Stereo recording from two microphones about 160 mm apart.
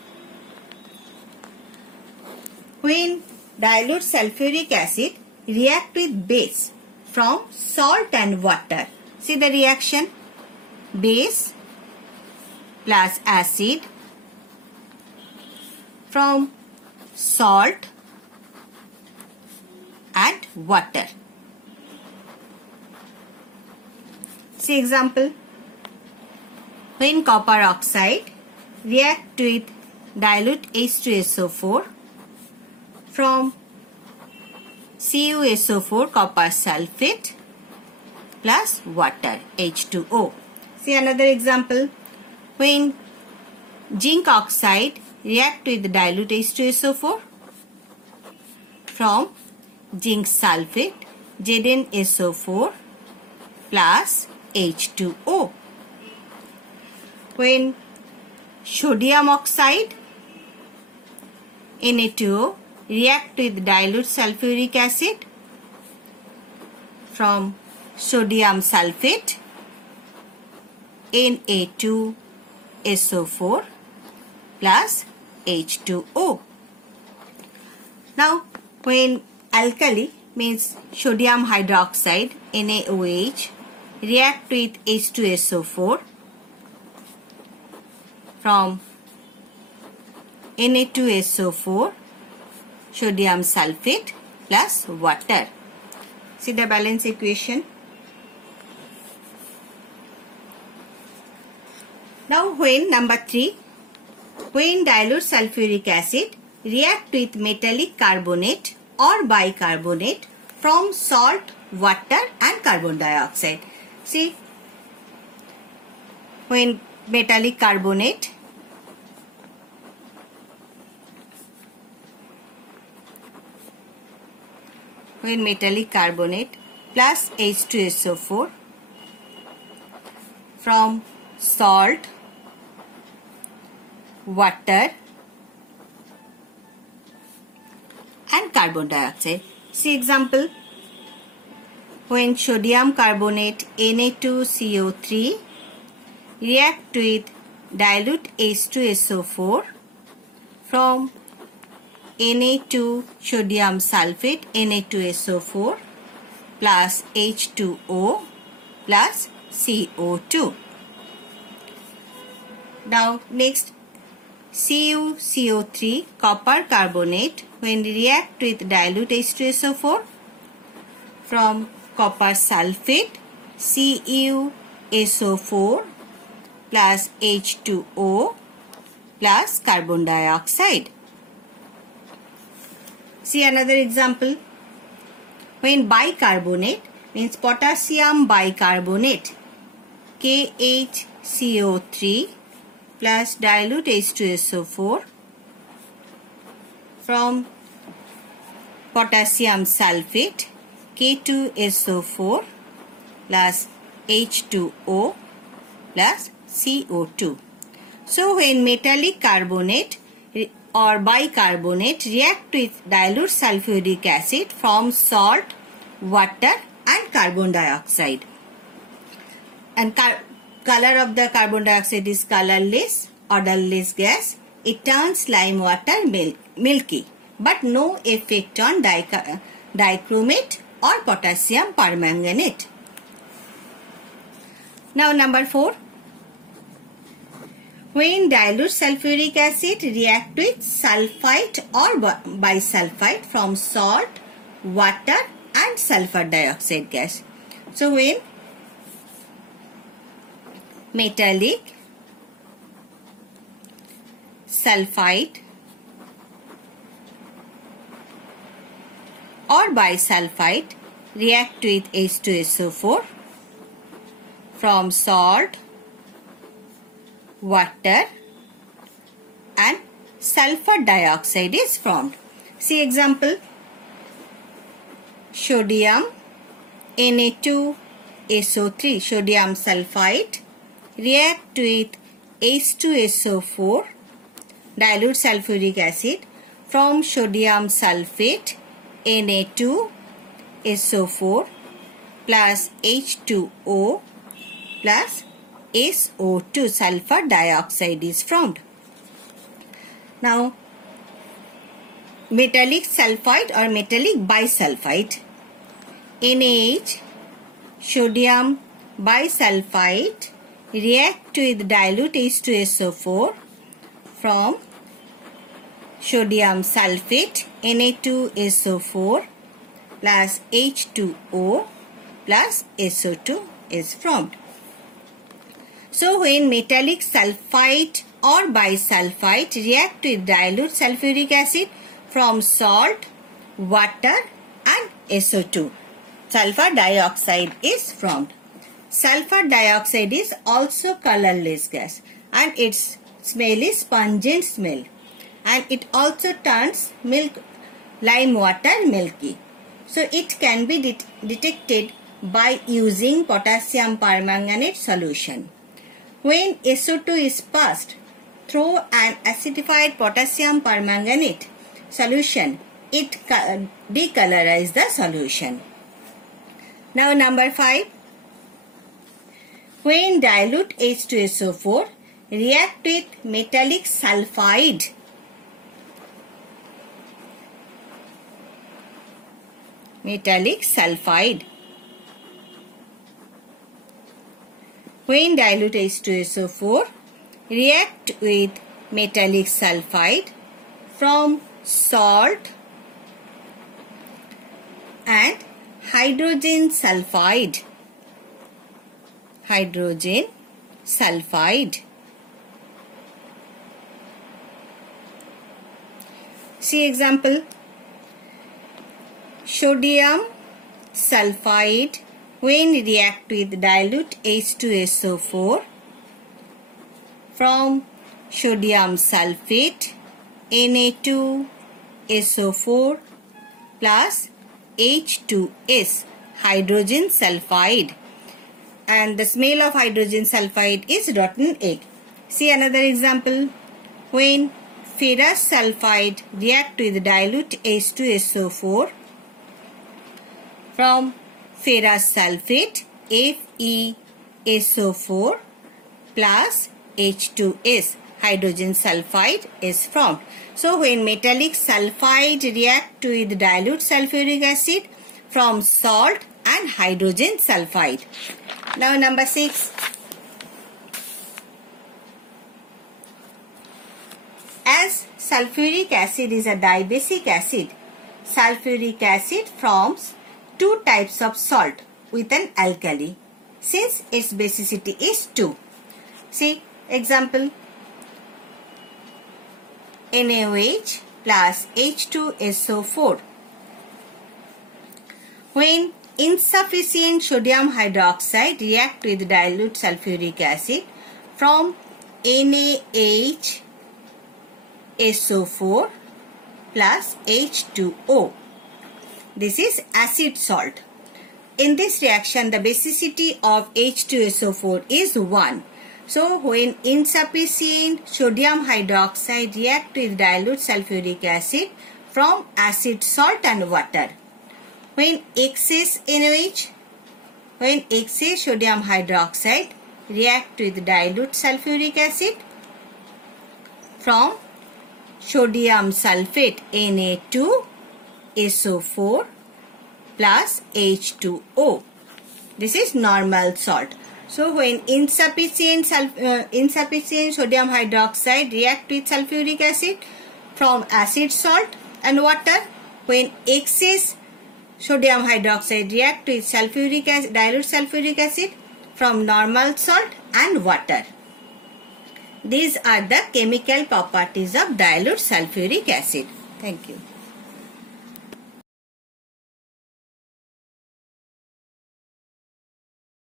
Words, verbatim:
When dilute sulfuric acid react with base from salt and water, see the reaction, base plus acid from salt and water. See example, when copper oxide react with dilute H two S O four from C u S O four copper sulfate plus water H two O. See another example, when zinc oxide react with dilute H two S O four from zinc sulfate Z n S O four plus H two O. When sodium oxide N A two O react with dilute sulfuric acid from sodium sulfate N A two S O four plus H two O. Now when alkali means sodium hydroxide N A O H react with H two S O four from N A two S O four sodium sulfate plus water. See the balance equation. Now when number three, when dilute sulfuric acid react with metallic carbonate or bicarbonate from salt, water and carbon dioxide. See, when metallic carbonate when metallic carbonate plus H two S O four from salt, water and carbon dioxide. See example, when sodium carbonate N A two C O three react with dilute H two S O four from N A two sodium sulfate N A two S O four plus H two O plus C O two. Now next, C u C O three copper carbonate when react with dilute H two S O four from copper sulfate C u S O four plus H two O plus carbon dioxide. See another example, when bicarbonate means potassium bicarbonate K H C O three plus dilute H two S O four from potassium sulfate K two S O four plus H two O plus C O two. So when metallic carbonate or bicarbonate react with dilute sulfuric acid from salt, water and carbon dioxide, and car color of the carbon dioxide is colorless, odorless gas, it turns lime water milk, milky, but no effect on dichromate or potassium permanganate. Now number four, when dilute sulfuric acid react with sulfite or bisulfite from salt, water and sulfur dioxide gas. So when metallic sulfite or bisulfite react with H two S O four from salt, water and sulfur dioxide is formed. See example, sodium N A two S O three sodium sulfite react with H two S O four dilute sulfuric acid from sodium sulfate N A two S O four plus H two O plus S O two sulfur dioxide is formed. Now, metallic sulfide or metallic bisulfide. N H, sodium bisulfide, react with dilute H two S O four from sodium sulfate N A two S O four plus H two O plus S O two is formed. So, when metallic sulfide or bisulfide react with dilute sulfuric acid from salt, water and S O two, sulfur dioxide is formed. Sulfur dioxide is also colorless gas and its smell is pungent smell, and it also turns milk lime water milky. So, it can be det detected by using potassium permanganate solution. When S O two is passed through an acidified potassium permanganate solution, it decolorize the solution. Now, number five. When dilute H two S O four react with metallic sulfide, metallic sulfide. When dilute H two S O four react with metallic sulfide from salt and hydrogen sulfide, hydrogen sulfide. See example, sodium sulfide when react with dilute H two S O four from sodium sulfate N A two S O four plus H two S, hydrogen sulfide, and the smell of hydrogen sulfide is rotten egg. See another example, when ferrous sulfide react with dilute H two S O four from ferrous sulfate F E S O four plus H two S, hydrogen sulfide is formed. So, when metallic sulfide react with dilute sulfuric acid from salt and hydrogen sulfide. Now, number six. As sulfuric acid is a dibasic acid, sulfuric acid forms two types of salt with an alkali, since its basicity is two. See example, N A O H plus H two S O four. When insufficient sodium hydroxide react with dilute sulfuric acid from N A H S O four plus H two O. This is acid salt. In this reaction, the basicity of H two S O four is one. So, when insufficient sodium hydroxide react with dilute sulfuric acid from acid salt and water, when excess N O H, when excess sodium hydroxide react with dilute sulfuric acid from sodium sulfate N A two S O four plus H two O. This is normal salt. So, when insufficient, uh, insufficient sodium hydroxide react with sulfuric acid from acid salt and water, when excess sodium hydroxide react with sulfuric acid, dilute sulfuric acid from normal salt and water. These are the chemical properties of dilute sulfuric acid. Thank you.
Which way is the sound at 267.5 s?
60° right (ahead or behind).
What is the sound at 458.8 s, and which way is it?
A woman's voice, 75° right (ahead or behind).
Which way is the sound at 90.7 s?
45° right (ahead or behind).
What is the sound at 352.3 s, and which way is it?
A woman's voice, 70° right (ahead or behind).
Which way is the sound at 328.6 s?
60° right (ahead or behind).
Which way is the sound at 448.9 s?
65° right (ahead or behind).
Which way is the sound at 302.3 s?
60° right (ahead or behind).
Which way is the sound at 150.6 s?
55° right (ahead or behind).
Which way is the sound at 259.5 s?
65° right (ahead or behind).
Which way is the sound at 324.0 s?
80° right.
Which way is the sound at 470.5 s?
85° right.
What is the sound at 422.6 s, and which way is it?
A woman's voice, 70° right (ahead or behind).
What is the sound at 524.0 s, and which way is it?
A woman's voice, 90° right.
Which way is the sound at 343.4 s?
65° right (ahead or behind).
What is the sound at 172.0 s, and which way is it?
Speech, 50° right (ahead or behind).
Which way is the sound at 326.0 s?
65° right (ahead or behind).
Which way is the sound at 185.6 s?
60° right (ahead or behind).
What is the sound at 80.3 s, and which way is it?
A woman's voice, 50° right (ahead or behind).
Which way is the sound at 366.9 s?
65° right (ahead or behind).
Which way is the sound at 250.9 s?
60° right (ahead or behind).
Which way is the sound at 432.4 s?
55° right (ahead or behind).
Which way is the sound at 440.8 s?
75° right (ahead or behind).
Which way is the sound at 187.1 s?
80° right.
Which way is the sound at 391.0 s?
90° right.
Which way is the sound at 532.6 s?
90° right.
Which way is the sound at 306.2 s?
60° right (ahead or behind).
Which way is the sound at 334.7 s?
60° right (ahead or behind).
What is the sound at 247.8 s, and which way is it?
Speech, 90° right.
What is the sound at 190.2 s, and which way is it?
Speech, 55° right (ahead or behind).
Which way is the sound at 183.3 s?
55° right (ahead or behind).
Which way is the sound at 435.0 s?
65° right (ahead or behind).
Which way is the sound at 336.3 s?
45° right (ahead or behind).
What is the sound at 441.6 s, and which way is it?
A woman's voice, 60° right (ahead or behind).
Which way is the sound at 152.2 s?
50° right (ahead or behind).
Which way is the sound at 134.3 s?
55° right (ahead or behind).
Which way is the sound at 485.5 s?
90° right.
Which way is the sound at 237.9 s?
60° right (ahead or behind).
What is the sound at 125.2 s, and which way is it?
A woman's voice, 60° right (ahead or behind).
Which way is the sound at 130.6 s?
65° right (ahead or behind).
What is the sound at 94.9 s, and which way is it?
Speech, 45° right (ahead or behind).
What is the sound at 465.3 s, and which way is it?
A woman's voice, 85° right.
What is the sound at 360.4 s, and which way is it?
A woman's voice, 75° right (ahead or behind).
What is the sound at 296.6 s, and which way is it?
Speech, 60° right (ahead or behind).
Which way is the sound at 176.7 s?
50° right (ahead or behind).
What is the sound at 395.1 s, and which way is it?
A woman's voice, 80° right.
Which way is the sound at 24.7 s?
55° right (ahead or behind).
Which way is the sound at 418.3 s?
65° right (ahead or behind).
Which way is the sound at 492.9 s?
90° right.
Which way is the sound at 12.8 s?
60° right (ahead or behind).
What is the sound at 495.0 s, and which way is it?
A woman's voice, 90° right.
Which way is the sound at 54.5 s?
50° right (ahead or behind).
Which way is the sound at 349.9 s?
80° right.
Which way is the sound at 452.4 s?
60° right (ahead or behind).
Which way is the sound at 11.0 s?
60° right (ahead or behind).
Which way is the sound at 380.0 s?
55° right (ahead or behind).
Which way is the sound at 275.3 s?
65° right (ahead or behind).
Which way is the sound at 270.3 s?
60° right (ahead or behind).